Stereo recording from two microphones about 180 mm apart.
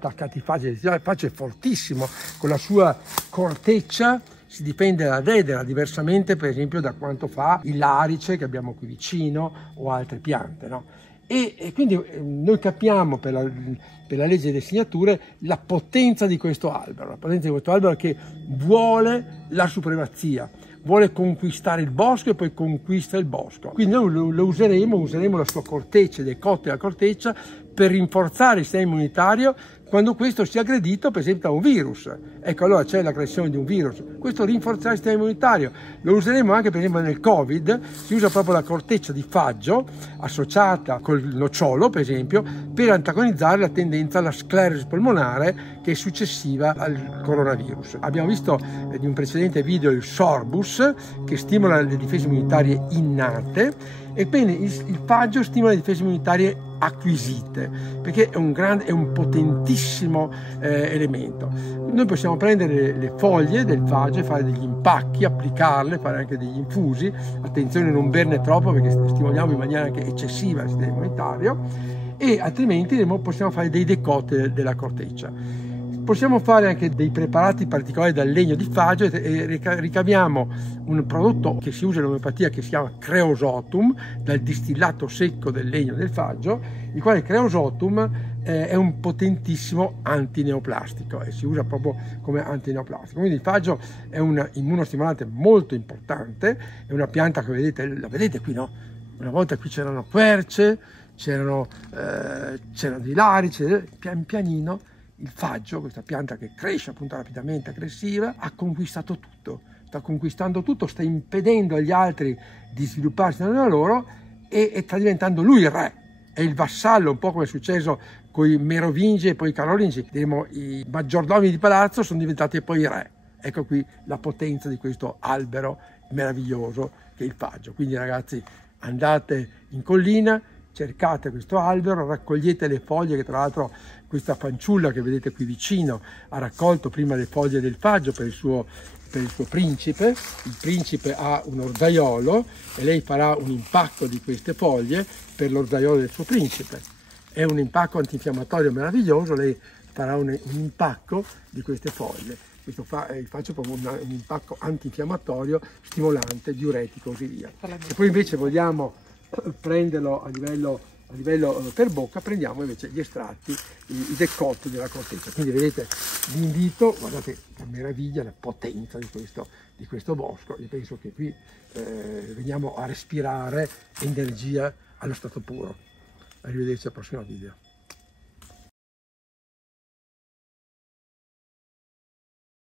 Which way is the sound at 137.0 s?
Centre (ahead or behind).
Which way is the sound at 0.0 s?
15° right (ahead or behind).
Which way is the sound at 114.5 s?
Centre (ahead or behind).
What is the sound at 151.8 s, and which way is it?
Speech, centre (ahead or behind).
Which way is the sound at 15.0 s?
20° left (ahead or behind).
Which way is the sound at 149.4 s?
15° right (ahead or behind).